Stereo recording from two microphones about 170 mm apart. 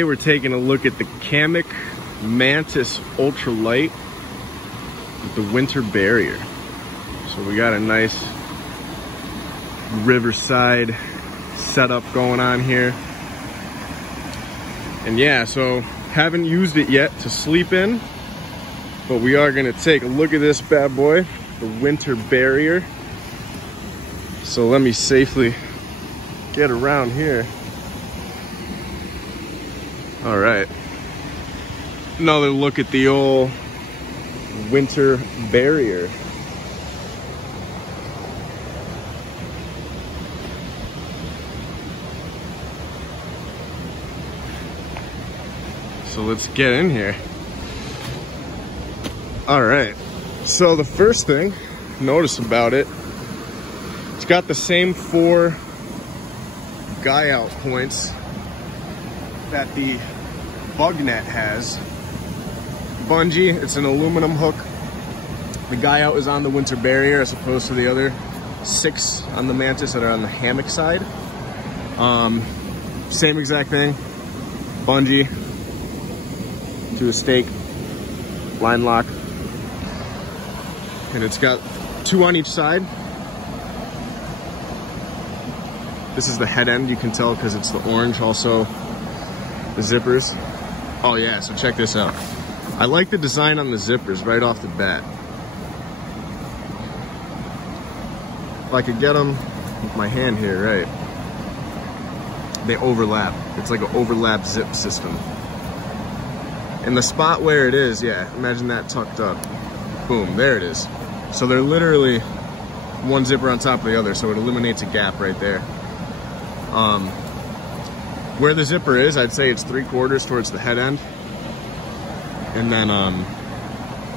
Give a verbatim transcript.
We're taking a look at the Kamik Mantis Ultralight with the winter barrier. So we got a nice riverside setup going on here. And yeah, so haven't used it yet to sleep in, but we are gonna take a look at this bad boy, the winter barrier. So let me safely get around here. All right, another look at the old winter barrier. So let's get in here. All right, so the first thing notice about it, it's got the same four guy out points that the Bugnet has. Bungee, it's an aluminum hook. The guy out is on the winter barrier as opposed to the other six on the Mantis that are on the hammock side. Um, same exact thing, bungee to a stake, line lock. And it's got two on each side. This is the head end, you can tell because it's the orange, also the zippers. Oh yeah, so check this out. I like the design on the zippers right off the bat. If I could get them with my hand here, right. They overlap. It's like an overlap zip system. And the spot where it is, yeah, imagine that tucked up. Boom, there it is. So they're literally one zipper on top of the other, so it eliminates a gap right there. Um, where the zipper is, I'd say it's three quarters towards the head end. And then um,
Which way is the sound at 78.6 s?
15° left (ahead or behind).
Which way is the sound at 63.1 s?
25° left (ahead or behind).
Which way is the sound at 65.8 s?
20° left (ahead or behind).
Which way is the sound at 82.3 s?
25° left (ahead or behind).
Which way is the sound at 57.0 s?
20° left (ahead or behind).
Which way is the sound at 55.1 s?
15° left (ahead or behind).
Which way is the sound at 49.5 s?
10° left (ahead or behind).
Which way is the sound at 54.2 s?
5° left (ahead or behind).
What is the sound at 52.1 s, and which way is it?
Speech, centre (ahead or behind).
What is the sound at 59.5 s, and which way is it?
Speech, 15° left (ahead or behind).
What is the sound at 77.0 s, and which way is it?
Speech, 15° left (ahead or behind).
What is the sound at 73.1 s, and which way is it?
Speech, 15° left (ahead or behind).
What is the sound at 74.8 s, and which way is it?
Speech, 15° left (ahead or behind).